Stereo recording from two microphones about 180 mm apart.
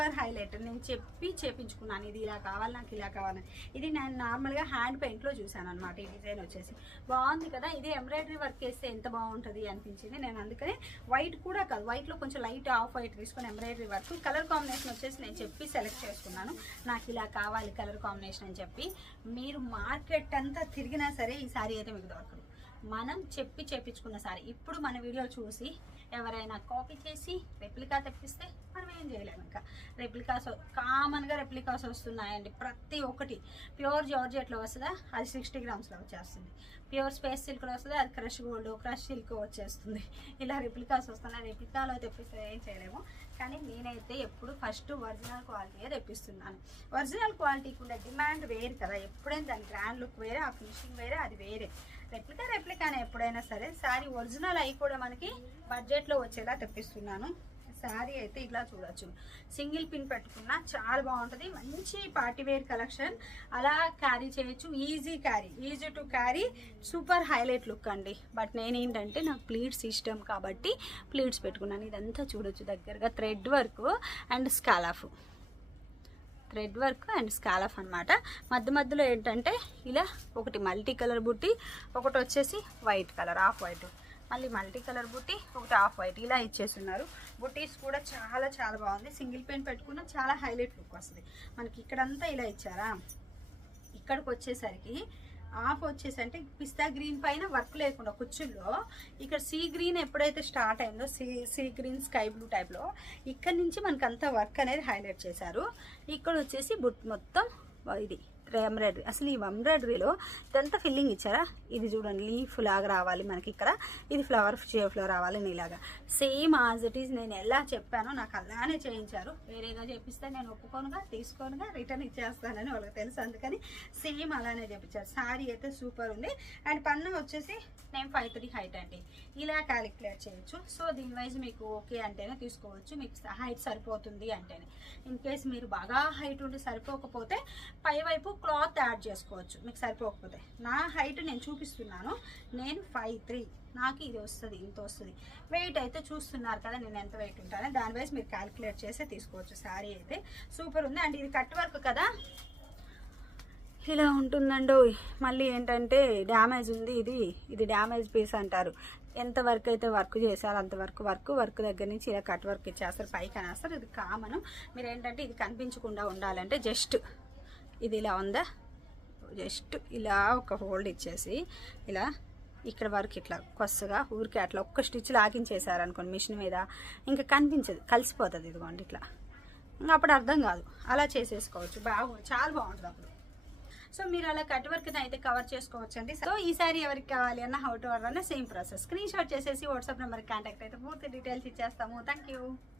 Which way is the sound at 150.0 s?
Centre (ahead or behind).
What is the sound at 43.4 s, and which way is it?
A woman's voice, centre (ahead or behind).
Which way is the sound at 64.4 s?
5° left (ahead or behind).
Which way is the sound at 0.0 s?
5° right (ahead or behind).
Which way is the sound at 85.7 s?
5° left (ahead or behind).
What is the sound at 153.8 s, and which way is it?
A woman's voice, 10° right (ahead or behind).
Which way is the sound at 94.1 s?
Centre (ahead or behind).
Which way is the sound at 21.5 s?
Centre (ahead or behind).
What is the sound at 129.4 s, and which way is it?
A woman's voice, centre (ahead or behind).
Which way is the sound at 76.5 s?
Centre (ahead or behind).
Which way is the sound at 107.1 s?
10° right (ahead or behind).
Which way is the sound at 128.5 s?
Centre (ahead or behind).